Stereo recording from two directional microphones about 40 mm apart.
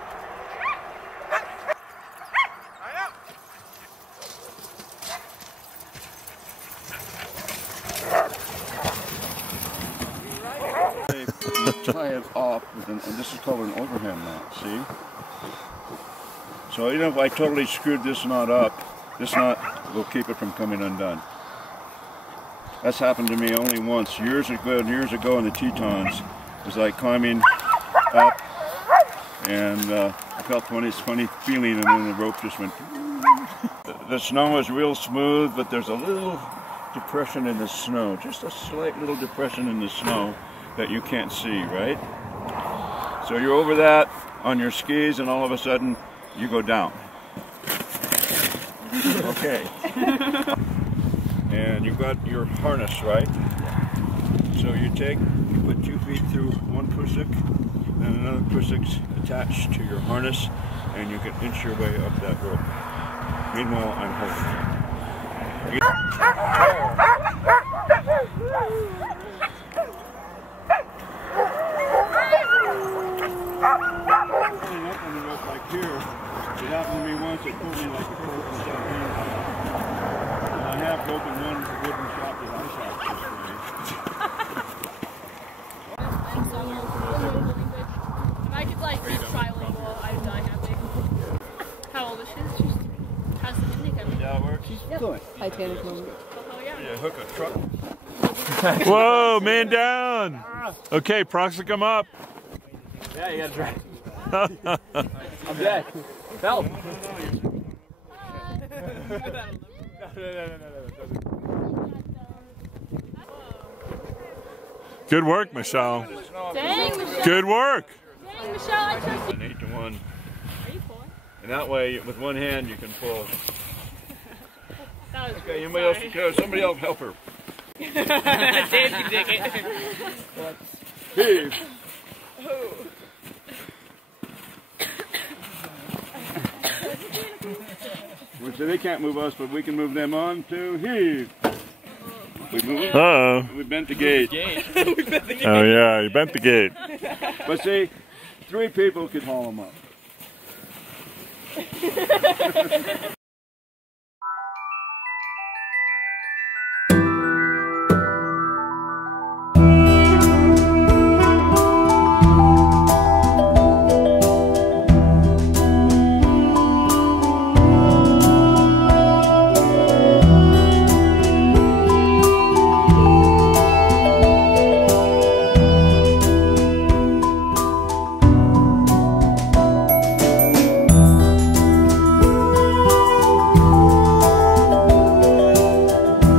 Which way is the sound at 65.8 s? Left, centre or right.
Right.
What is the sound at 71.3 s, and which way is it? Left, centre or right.
Dog, right.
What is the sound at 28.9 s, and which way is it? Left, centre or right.
Bow-wow, left.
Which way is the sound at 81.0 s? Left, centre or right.
Centre.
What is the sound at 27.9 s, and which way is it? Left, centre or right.
Bow-wow, centre.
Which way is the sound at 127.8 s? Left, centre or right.
Right.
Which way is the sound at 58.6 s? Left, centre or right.
Centre.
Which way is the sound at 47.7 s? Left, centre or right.
Right.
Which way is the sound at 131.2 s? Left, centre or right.
Right.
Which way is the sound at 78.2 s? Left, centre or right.
Centre.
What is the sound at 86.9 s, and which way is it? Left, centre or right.
Bee, right.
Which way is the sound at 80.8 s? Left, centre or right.
Left.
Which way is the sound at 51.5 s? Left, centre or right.
Centre.